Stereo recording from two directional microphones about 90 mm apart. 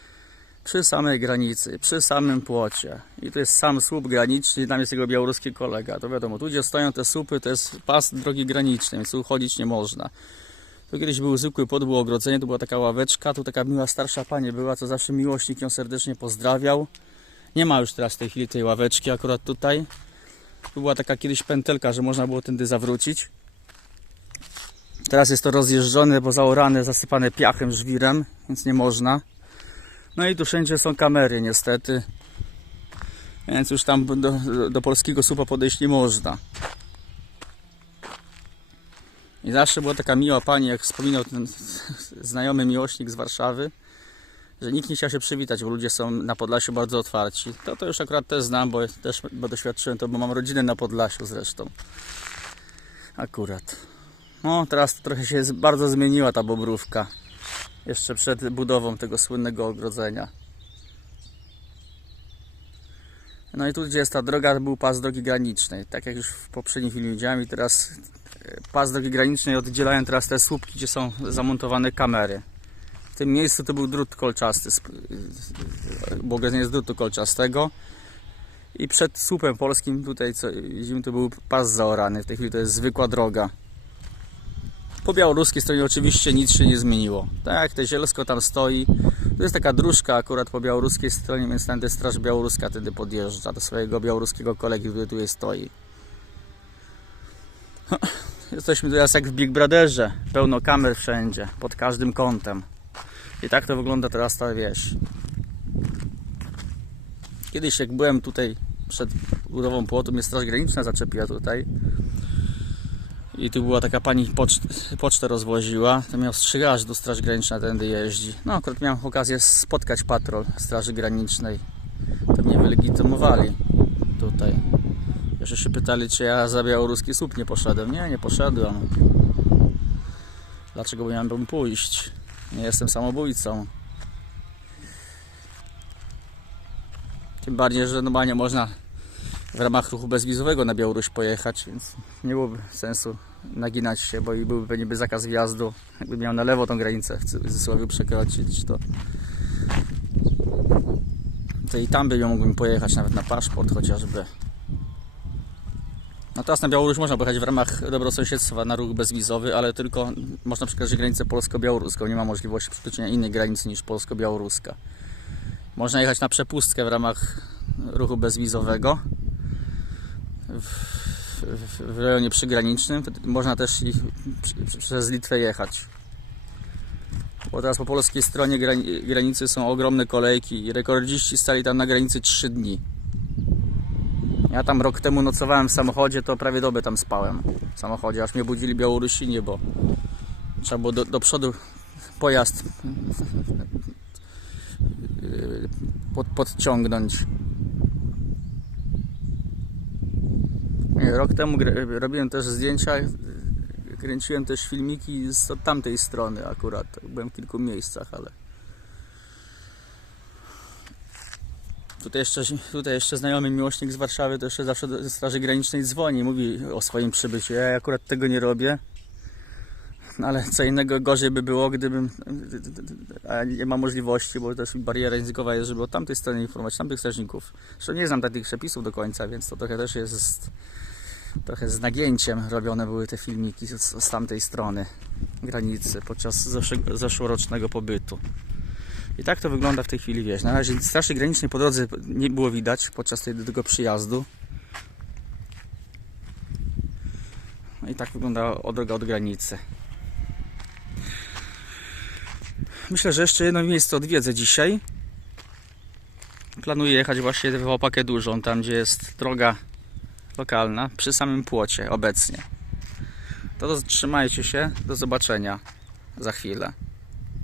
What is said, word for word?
Przy samej granicy, przy samym płocie. I to jest sam słup graniczny, tam jest jego białoruski kolega. To wiadomo, tu gdzie stoją te słupy, to jest pas drogi granicznej, więc tu chodzić nie można. Tu kiedyś był zwykły płot, było ogrodzenie, tu była taka ławeczka, tu taka miła starsza pani była, co zawsze miłośnik ją serdecznie pozdrawiał. Nie ma już teraz w tej chwili tej ławeczki akurat tutaj. Tu była taka kiedyś pętelka, że można było tędy zawrócić. Teraz jest to rozjeżdżone, bo zaorane, zasypane piachem, żwirem, więc nie można. No i tu wszędzie są kamery niestety. Więc już tam do, do polskiego słupa podejść nie można. I zawsze była taka miła pani, jak wspominał ten znajomy miłośnik z Warszawy, że nikt nie chciał się przywitać, bo ludzie są na Podlasiu bardzo otwarci. To, to już akurat też znam, bo też bo doświadczyłem to, bo mam rodzinę na Podlasiu zresztą. Akurat. No teraz trochę się bardzo zmieniła ta Bobrówka. Jeszcze przed budową tego słynnego ogrodzenia. No i tu gdzie jest ta droga, był pas drogi granicznej. Tak jak już w poprzednim filmie widziałem, i teraz pas drogi granicznej oddzielają teraz te słupki, gdzie są zamontowane kamery. W tym miejscu to był drut kolczasty, bo ogrodzenie z drutu kolczastego. I przed słupem polskim tutaj, co widzimy, to był pas zaorany. W tej chwili to jest zwykła droga. Po białoruskiej stronie oczywiście nic się nie zmieniło. Tak jak te Zielsko tam stoi. To jest taka dróżka akurat po białoruskiej stronie, więc tam Straż Białoruska wtedy podjeżdża do swojego białoruskiego kolegi, który tu stoi. Jesteśmy teraz jak w Big Brotherze. Pełno kamer wszędzie, pod każdym kątem. I tak to wygląda teraz ta wieś. Kiedyś jak byłem tutaj przed budową płotu, mnie Straż Graniczna zaczepiła tutaj. I tu była taka pani, poczt, pocztę rozwoziła, to miał strzygaż do Straży Granicznej, tędy jeździ. No akurat miałem okazję spotkać patrol Straży Granicznej. To mnie wylegitymowali tutaj. Jeszcze się pytali, czy ja za białoruski słup nie poszedłem. Nie, nie poszedłem. Dlaczego miałem pójść? Nie jestem samobójcą. Tym bardziej, że normalnie można w ramach ruchu bezwizowego na Białoruś pojechać, więc nie byłoby sensu naginać się, bo i byłby niby zakaz wjazdu, jakby miał na lewo tą granicę w cudzysłowie przekroczyć, to, to i tam by ją mógłbym pojechać, nawet na paszport chociażby. No teraz na Białoruś można pojechać w ramach dobrosąsiedztwa na ruch bezwizowy, ale tylko można przekroczyć granicę polsko-białoruską, nie ma możliwości przekroczenia innej granicy niż polsko-białoruska. Można jechać na przepustkę w ramach ruchu bezwizowego w, w, w rejonie przygranicznym. Można też i przez Litwę jechać. Bo teraz po polskiej stronie granicy są ogromne kolejki i rekordziści stali tam na granicy trzy dni. Ja tam rok temu nocowałem w samochodzie, to prawie dobę tam spałem w samochodzie, aż mnie budzili Białorusini, bo trzeba było do, do przodu pojazd pod, podciągnąć. Rok temu robiłem też zdjęcia, kręciłem też filmiki z tamtej strony akurat. Byłem w kilku miejscach, ale tutaj jeszcze, tutaj jeszcze znajomy miłośnik z Warszawy to jeszcze zawsze do Straży Granicznej dzwoni, mówi o swoim przybyciu. Ja akurat tego nie robię, ale co innego gorzej by było, gdybym, a nie ma możliwości, bo też bariera językowa jest, żeby od tamtej strony informować tamtych strażników. Zresztą nie znam takich przepisów do końca, więc to trochę też jest trochę z nagięciem robione były te filmiki z, z tamtej strony granicy podczas zeszłego, zeszłorocznego pobytu. I tak to wygląda w tej chwili wieś. Na razie Straży Granicznej po drodze nie było widać podczas tego przyjazdu. No i tak wygląda droga od granicy. Myślę, że jeszcze jedno miejsce odwiedzę dzisiaj. Planuję jechać właśnie w Opakę Dużą, tam gdzie jest droga lokalna, przy samym płocie obecnie. To, to trzymajcie się, do zobaczenia za chwilę.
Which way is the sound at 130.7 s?
55° left (ahead or behind).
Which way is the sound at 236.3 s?
20° left (ahead or behind).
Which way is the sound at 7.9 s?
60° left (ahead or behind).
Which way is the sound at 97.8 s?
55° left (ahead or behind).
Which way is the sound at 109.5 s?
60° left (ahead or behind).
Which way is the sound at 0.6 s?
40° left (ahead or behind).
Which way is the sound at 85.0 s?
50° left (ahead or behind).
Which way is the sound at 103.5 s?
20° left (ahead or behind).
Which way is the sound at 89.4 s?
40° left (ahead or behind).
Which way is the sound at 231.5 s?
45° left (ahead or behind).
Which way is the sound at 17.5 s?
65° left (ahead or behind).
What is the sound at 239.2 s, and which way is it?
Speech, 20° left (ahead or behind).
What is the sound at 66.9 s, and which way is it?
Speech, 35° left (ahead or behind).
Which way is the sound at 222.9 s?
30° left (ahead or behind).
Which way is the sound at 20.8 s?
75° left (ahead or behind).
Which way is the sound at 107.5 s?
50° left (ahead or behind).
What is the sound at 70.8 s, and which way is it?
Speech, 5° left (ahead or behind).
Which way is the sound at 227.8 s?
30° left (ahead or behind).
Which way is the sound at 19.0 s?
90° left.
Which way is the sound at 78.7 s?
30° left (ahead or behind).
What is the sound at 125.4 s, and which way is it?
Speech, 75° left (ahead or behind).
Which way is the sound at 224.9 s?
65° left (ahead or behind).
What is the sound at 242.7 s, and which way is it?
Speech, 40° left (ahead or behind).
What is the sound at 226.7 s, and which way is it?
Speech, 65° left (ahead or behind).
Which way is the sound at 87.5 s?
45° left (ahead or behind).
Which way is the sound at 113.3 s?
90° left.